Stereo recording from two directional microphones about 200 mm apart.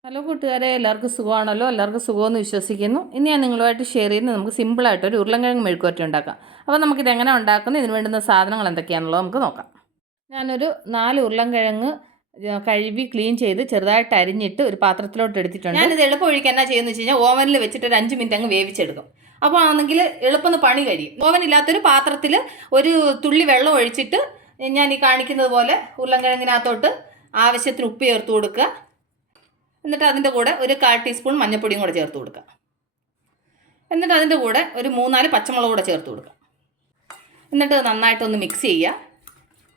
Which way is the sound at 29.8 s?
40° right (ahead or behind).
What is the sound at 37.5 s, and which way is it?
A woman's voice, 35° right (ahead or behind).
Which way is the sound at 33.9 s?
35° right (ahead or behind).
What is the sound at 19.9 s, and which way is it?
A woman's voice, 40° right (ahead or behind).